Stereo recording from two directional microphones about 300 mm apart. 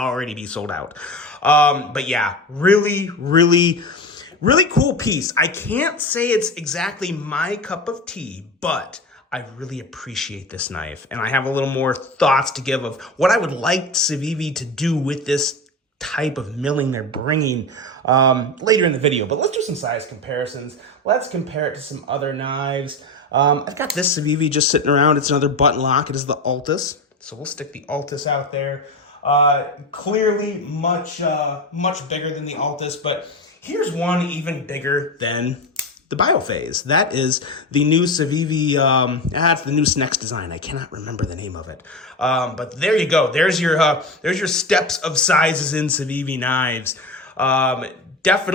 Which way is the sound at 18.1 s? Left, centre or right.
Centre.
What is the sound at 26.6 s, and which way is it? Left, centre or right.
Speech, centre.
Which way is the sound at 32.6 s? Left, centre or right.
Left.